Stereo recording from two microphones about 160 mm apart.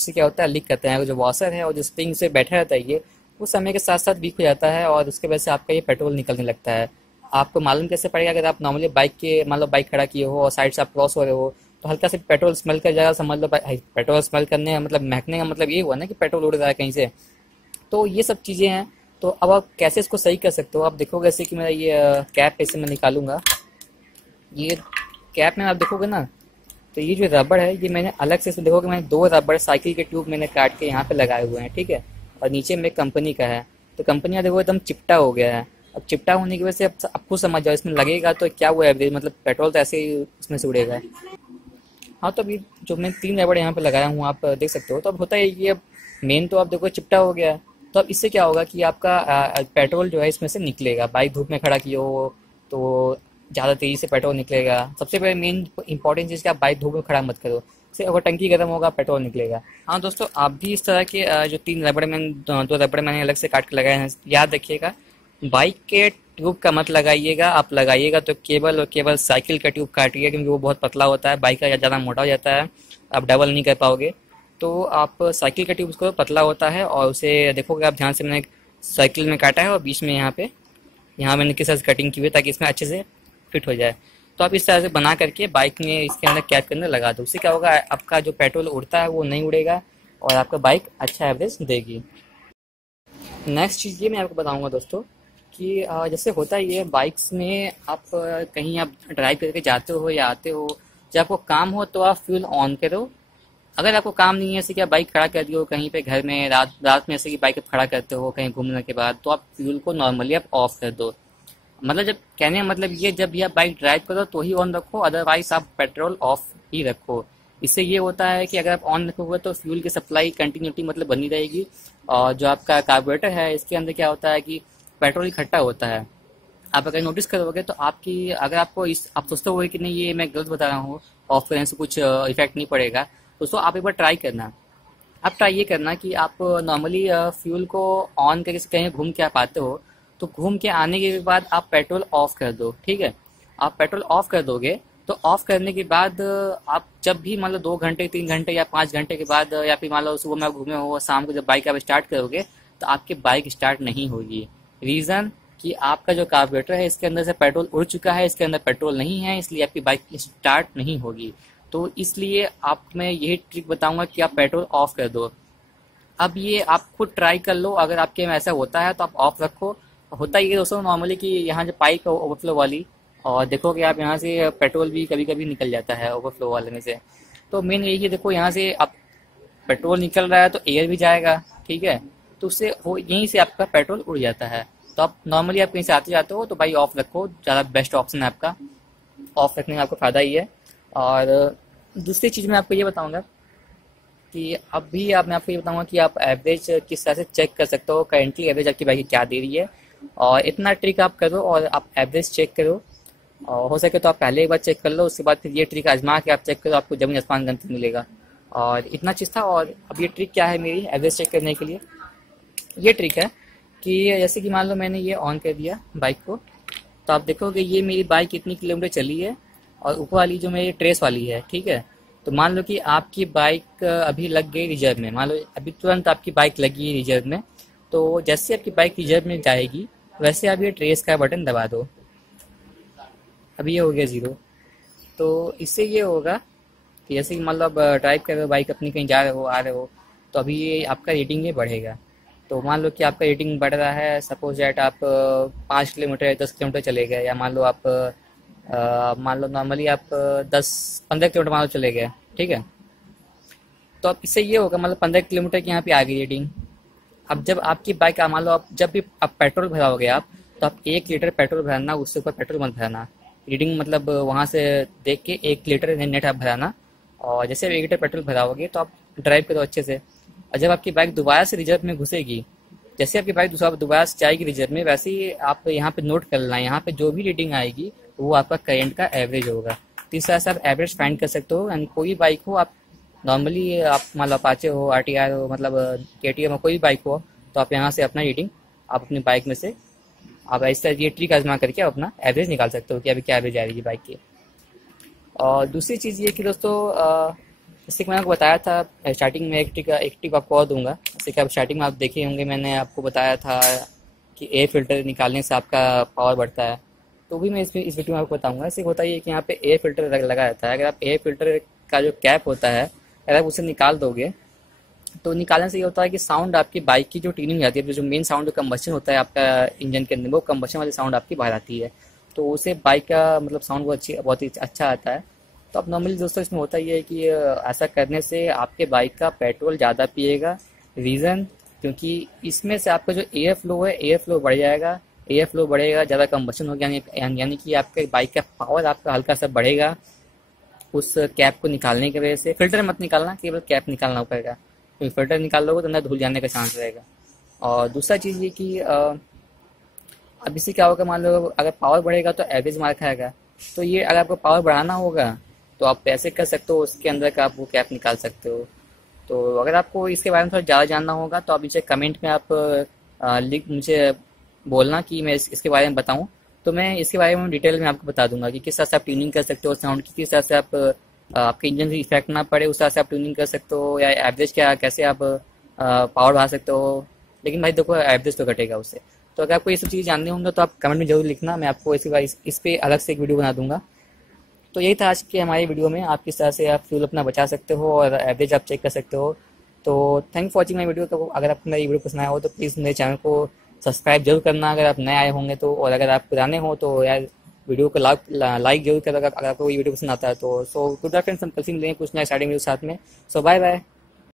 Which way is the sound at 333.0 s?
5° left (ahead or behind).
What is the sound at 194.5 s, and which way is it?
Speech, centre (ahead or behind).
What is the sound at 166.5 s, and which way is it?
Speech, centre (ahead or behind).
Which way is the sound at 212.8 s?
10° left (ahead or behind).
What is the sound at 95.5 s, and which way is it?
A man's voice, centre (ahead or behind).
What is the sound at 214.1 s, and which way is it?
Speech, 5° left (ahead or behind).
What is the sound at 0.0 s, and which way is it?
Speech, centre (ahead or behind).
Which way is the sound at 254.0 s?
Centre (ahead or behind).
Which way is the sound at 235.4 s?
Centre (ahead or behind).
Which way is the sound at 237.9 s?
Centre (ahead or behind).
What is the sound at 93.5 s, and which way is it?
Speech, centre (ahead or behind).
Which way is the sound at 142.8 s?
5° left (ahead or behind).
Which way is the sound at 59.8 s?
15° right (ahead or behind).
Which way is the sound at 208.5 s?
15° left (ahead or behind).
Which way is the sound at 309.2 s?
10° left (ahead or behind).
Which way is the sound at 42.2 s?
Centre (ahead or behind).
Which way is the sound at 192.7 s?
5° left (ahead or behind).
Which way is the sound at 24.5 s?
Centre (ahead or behind).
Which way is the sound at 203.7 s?
20° left (ahead or behind).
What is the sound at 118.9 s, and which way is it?
Speech, 5° left (ahead or behind).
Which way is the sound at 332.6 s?
Centre (ahead or behind).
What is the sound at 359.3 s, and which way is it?
Speech, centre (ahead or behind).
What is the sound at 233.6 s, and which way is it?
Speech, centre (ahead or behind).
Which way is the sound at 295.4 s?
5° left (ahead or behind).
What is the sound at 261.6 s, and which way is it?
Speech, 5° left (ahead or behind).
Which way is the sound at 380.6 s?
5° right (ahead or behind).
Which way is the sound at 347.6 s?
5° left (ahead or behind).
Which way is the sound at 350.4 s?
5° left (ahead or behind).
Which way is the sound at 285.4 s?
5° left (ahead or behind).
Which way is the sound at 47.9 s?
Centre (ahead or behind).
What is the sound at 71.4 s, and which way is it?
A man's voice, centre (ahead or behind).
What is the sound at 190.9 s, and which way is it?
Speech, 5° left (ahead or behind).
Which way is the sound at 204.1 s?
10° left (ahead or behind).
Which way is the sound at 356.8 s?
5° left (ahead or behind).